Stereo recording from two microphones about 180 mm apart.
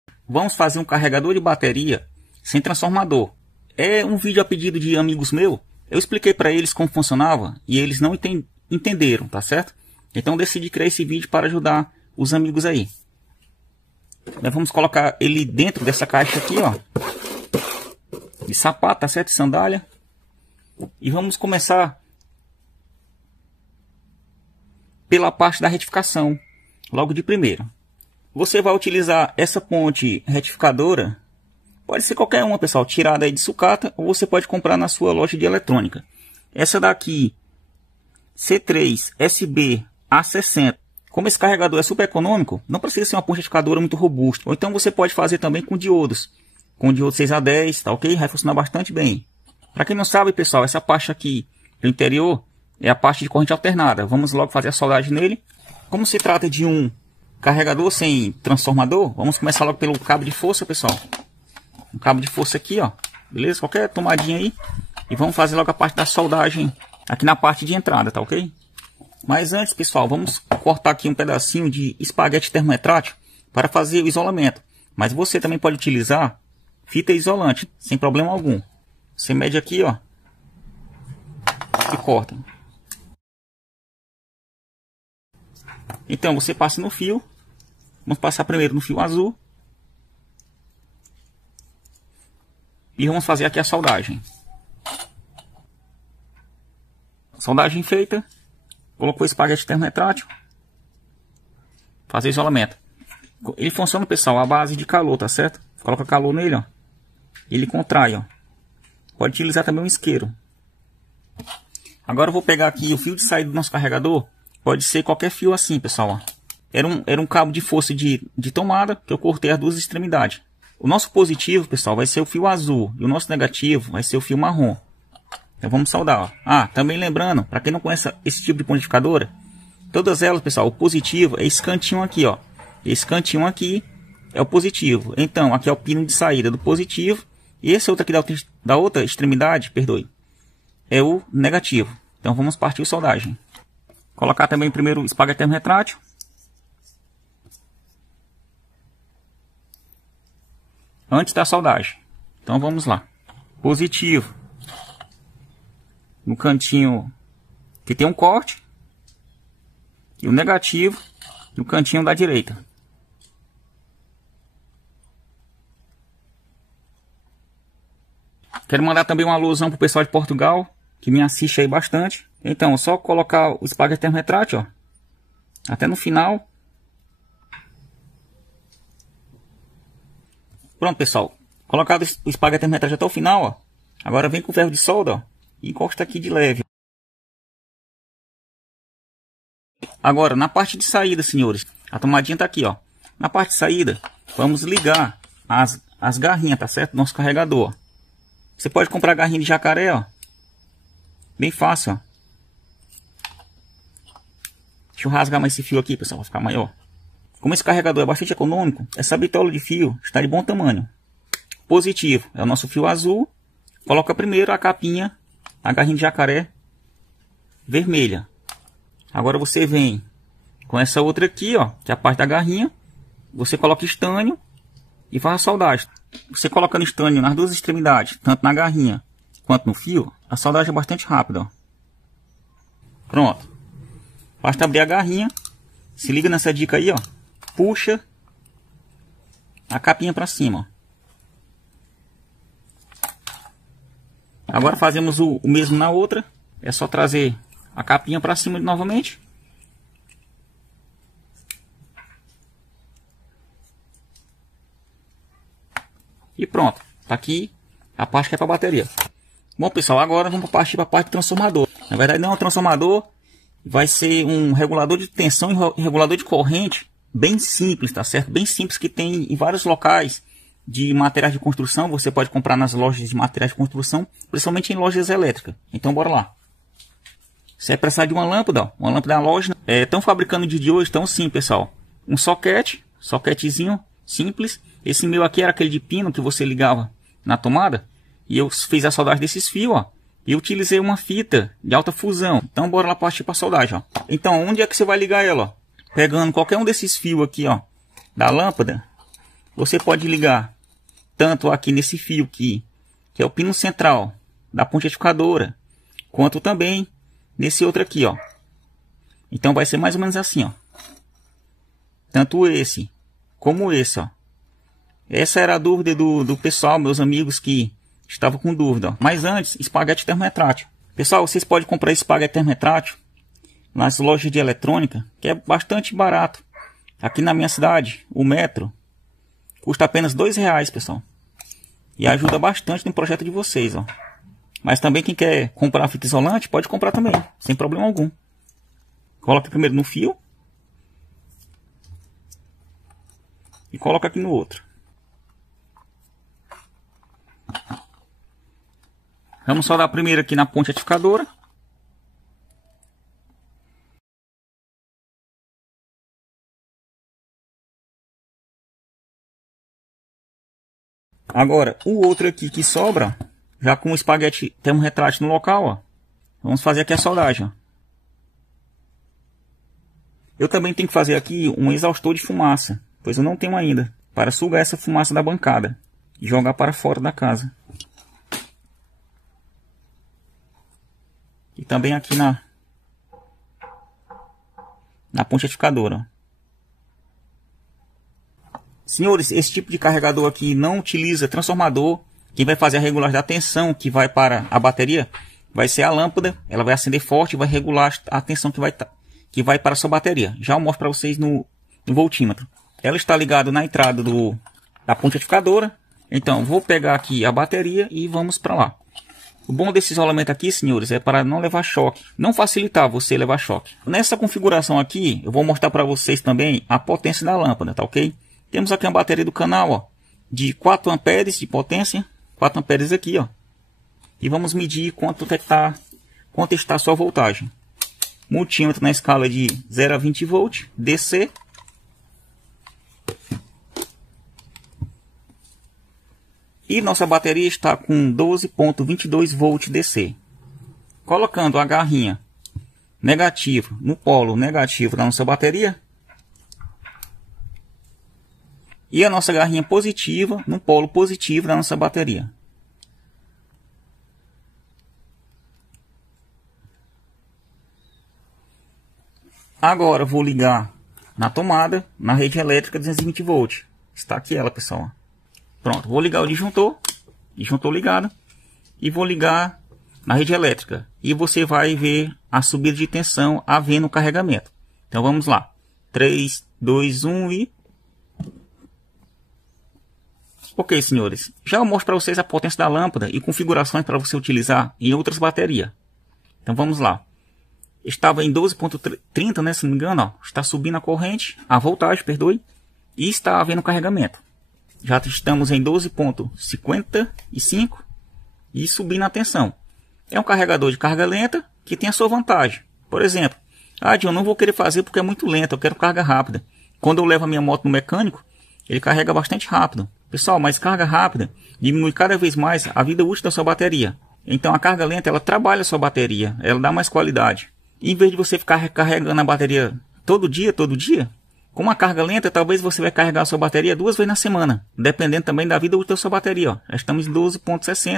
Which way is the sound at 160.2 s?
15° right (ahead or behind).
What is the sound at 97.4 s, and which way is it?
Speech, 10° right (ahead or behind).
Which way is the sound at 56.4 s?
20° right (ahead or behind).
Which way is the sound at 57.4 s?
10° right (ahead or behind).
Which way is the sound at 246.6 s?
5° right (ahead or behind).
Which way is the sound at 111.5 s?
Centre (ahead or behind).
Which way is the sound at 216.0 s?
5° right (ahead or behind).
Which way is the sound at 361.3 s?
15° right (ahead or behind).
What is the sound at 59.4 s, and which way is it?
Speech, centre (ahead or behind).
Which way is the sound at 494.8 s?
5° right (ahead or behind).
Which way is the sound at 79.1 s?
Centre (ahead or behind).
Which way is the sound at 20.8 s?
30° left (ahead or behind).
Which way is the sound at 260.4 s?
20° right (ahead or behind).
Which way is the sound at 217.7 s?
5° left (ahead or behind).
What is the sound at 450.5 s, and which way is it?
Speech, 15° right (ahead or behind).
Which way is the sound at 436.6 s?
10° right (ahead or behind).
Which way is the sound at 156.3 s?
15° right (ahead or behind).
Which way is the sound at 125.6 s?
15° right (ahead or behind).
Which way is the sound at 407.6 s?
10° right (ahead or behind).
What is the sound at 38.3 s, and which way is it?
Speech, 10° right (ahead or behind).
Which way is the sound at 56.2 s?
5° right (ahead or behind).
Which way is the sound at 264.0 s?
30° right (ahead or behind).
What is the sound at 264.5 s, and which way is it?
Speech, 15° right (ahead or behind).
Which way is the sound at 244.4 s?
15° right (ahead or behind).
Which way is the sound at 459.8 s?
10° right (ahead or behind).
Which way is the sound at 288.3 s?
Centre (ahead or behind).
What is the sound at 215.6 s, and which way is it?
Speech, 10° right (ahead or behind).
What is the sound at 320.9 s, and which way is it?
Speech, centre (ahead or behind).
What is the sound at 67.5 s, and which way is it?
Speech, 25° left (ahead or behind).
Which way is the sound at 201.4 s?
Centre (ahead or behind).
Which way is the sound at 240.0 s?
Centre (ahead or behind).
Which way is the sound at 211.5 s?
Centre (ahead or behind).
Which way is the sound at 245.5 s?
35° right (ahead or behind).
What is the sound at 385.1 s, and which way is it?
Speech, centre (ahead or behind).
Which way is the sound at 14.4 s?
10° left (ahead or behind).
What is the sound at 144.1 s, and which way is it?
A man's voice, 10° right (ahead or behind).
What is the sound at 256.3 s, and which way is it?
Speech, 5° left (ahead or behind).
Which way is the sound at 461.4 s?
15° left (ahead or behind).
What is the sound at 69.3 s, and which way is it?
Speech, 20° left (ahead or behind).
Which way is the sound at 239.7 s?
Centre (ahead or behind).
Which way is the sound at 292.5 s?
10° left (ahead or behind).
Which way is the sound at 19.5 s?
20° left (ahead or behind).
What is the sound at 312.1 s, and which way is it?
Speech, 5° right (ahead or behind).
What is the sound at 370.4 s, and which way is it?
Speech, 15° right (ahead or behind).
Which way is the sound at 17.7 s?
5° left (ahead or behind).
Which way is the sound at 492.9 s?
Centre (ahead or behind).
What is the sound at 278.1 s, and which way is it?
Speech, 5° right (ahead or behind).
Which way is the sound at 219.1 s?
20° right (ahead or behind).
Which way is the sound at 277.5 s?
15° left (ahead or behind).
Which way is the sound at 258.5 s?
20° right (ahead or behind).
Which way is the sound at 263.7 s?
30° right (ahead or behind).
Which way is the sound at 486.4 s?
5° right (ahead or behind).